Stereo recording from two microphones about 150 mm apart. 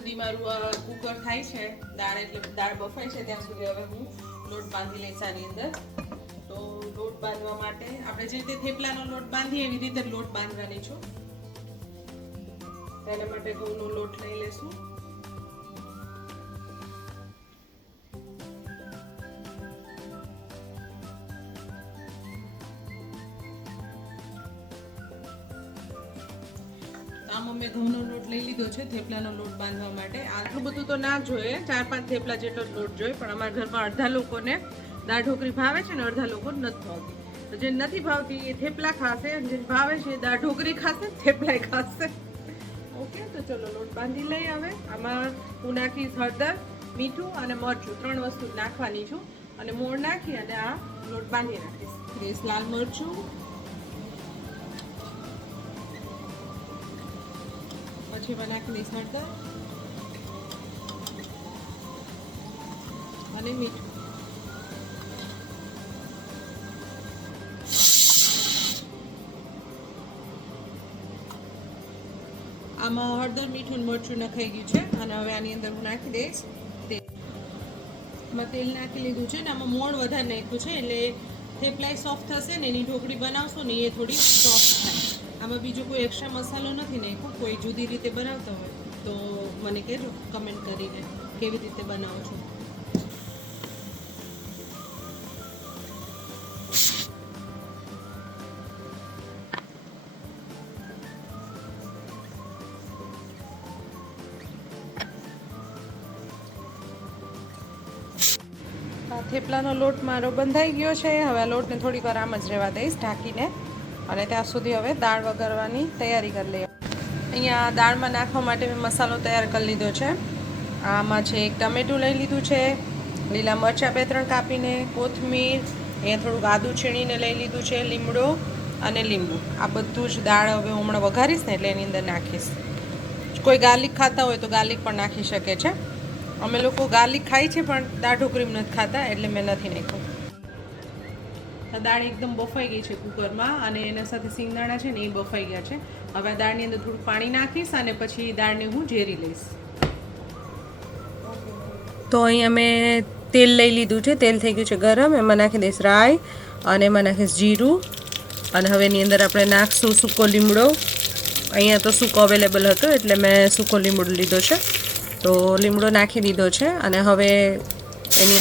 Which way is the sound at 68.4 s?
30° right (ahead or behind).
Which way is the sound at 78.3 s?
55° left (ahead or behind).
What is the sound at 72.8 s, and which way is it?
A woman's voice, 45° left (ahead or behind).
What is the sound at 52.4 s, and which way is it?
Speech, 45° left (ahead or behind).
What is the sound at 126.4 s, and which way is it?
Speech, 5° right (ahead or behind).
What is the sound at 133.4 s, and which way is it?
Speech, 5° right (ahead or behind).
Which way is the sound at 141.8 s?
55° left (ahead or behind).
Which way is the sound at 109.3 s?
5° right (ahead or behind).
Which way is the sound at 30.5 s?
Centre (ahead or behind).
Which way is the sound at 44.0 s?
15° right (ahead or behind).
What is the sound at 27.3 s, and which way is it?
Speech, 50° left (ahead or behind).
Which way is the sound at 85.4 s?
45° left (ahead or behind).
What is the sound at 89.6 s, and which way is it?
Speech, 50° left (ahead or behind).